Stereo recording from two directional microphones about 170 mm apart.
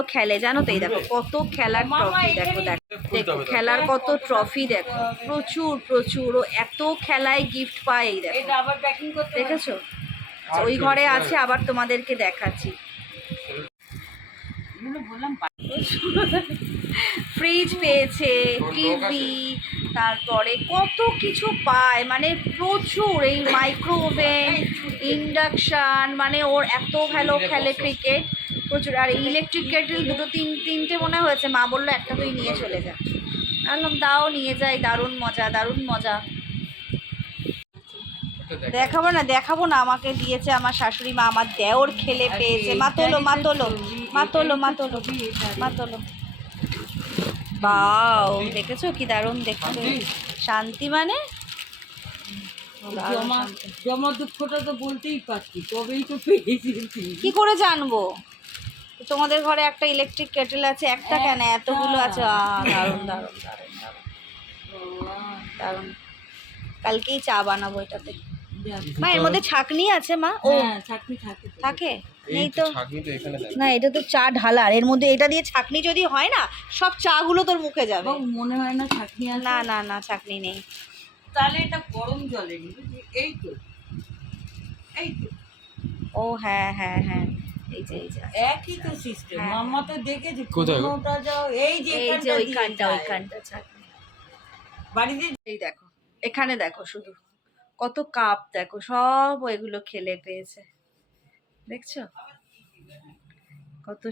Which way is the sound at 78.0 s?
25° left (ahead or behind).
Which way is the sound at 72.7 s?
30° right (ahead or behind).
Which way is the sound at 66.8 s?
20° right (ahead or behind).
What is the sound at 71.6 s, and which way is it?
A woman's voice, 5° right (ahead or behind).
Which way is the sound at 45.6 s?
5° left (ahead or behind).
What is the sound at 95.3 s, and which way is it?
A woman's voice, 5° right (ahead or behind).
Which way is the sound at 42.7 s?
5° left (ahead or behind).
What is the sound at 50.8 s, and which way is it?
Speech, 10° right (ahead or behind).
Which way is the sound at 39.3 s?
5° left (ahead or behind).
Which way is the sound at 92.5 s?
5° left (ahead or behind).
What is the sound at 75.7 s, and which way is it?
A woman's voice, 5° right (ahead or behind).